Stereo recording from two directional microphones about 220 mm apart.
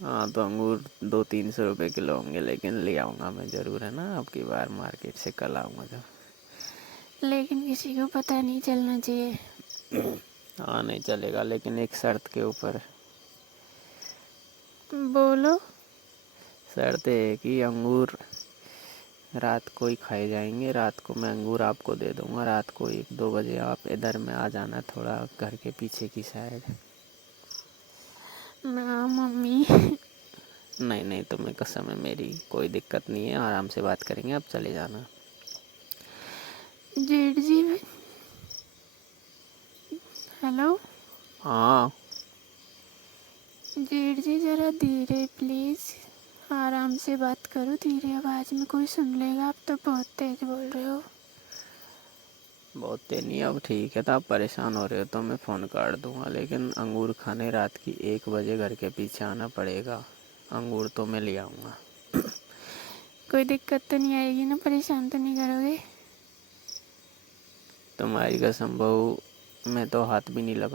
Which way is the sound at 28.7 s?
35° right (ahead or behind).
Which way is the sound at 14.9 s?
35° right (ahead or behind).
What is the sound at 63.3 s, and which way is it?
Speech, 40° right (ahead or behind).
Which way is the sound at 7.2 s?
45° right (ahead or behind).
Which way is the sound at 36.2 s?
40° right (ahead or behind).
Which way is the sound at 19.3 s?
30° right (ahead or behind).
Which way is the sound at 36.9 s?
45° right (ahead or behind).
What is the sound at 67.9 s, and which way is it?
Speech, 35° right (ahead or behind).